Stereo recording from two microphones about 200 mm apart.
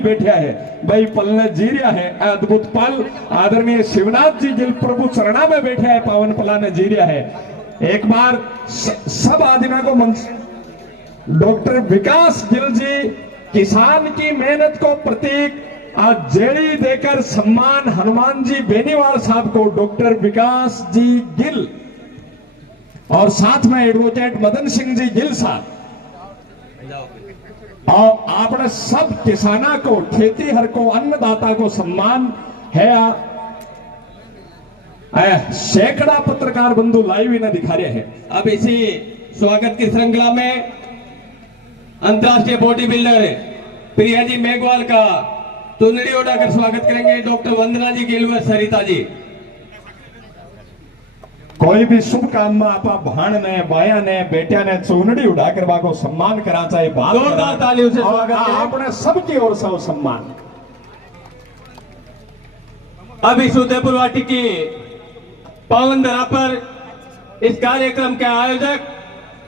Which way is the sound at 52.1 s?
50° left (ahead or behind).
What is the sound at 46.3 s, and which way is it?
A man's voice, 45° left (ahead or behind).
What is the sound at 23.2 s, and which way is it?
A man's voice, 45° left (ahead or behind).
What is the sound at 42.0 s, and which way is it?
A man's voice, 50° left (ahead or behind).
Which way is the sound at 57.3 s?
20° left (ahead or behind).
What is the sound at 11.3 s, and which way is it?
A man's voice, 50° left (ahead or behind).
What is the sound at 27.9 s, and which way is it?
A man's voice, 45° left (ahead or behind).